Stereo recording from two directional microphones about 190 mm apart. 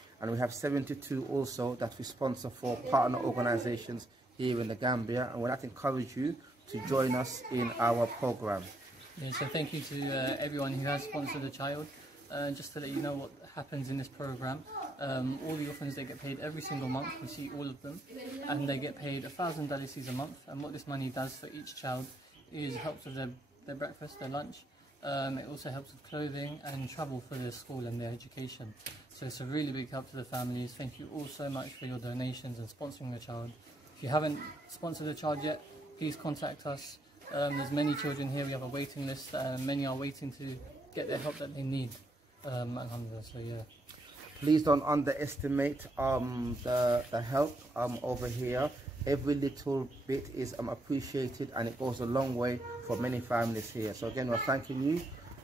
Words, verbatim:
And we have seventy-two also that we sponsor for partner organizations here in the Gambia, and we'd like to encourage you to join us in our program. Yeah, so thank you to uh, everyone who has sponsored a child. Uh, just to let you know what happens in this program, um, all the orphans, they get paid every single month. We see all of them, and they get paid a thousand dalices a month. And what this money does for each child is helps with their, their breakfast, their lunch. Um, it also helps with clothing and travel for their school and their education. So it's a really big help to the families. Thank you all so much for your donations and sponsoring the child. If you haven't sponsored a child yet, please contact us. Um, there's many children here. We have a waiting list, and many are waiting to get the help that they need. Um, alhamdulillah, so yeah. Please don't underestimate um, the, the help um, over here. Every little bit is um, appreciated, and it goes a long way for many families here. So again, we're thanking you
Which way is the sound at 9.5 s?
20° left (ahead or behind).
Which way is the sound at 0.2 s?
15° right (ahead or behind).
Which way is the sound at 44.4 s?
20° right (ahead or behind).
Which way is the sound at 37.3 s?
20° left (ahead or behind).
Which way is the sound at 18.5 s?
20° left (ahead or behind).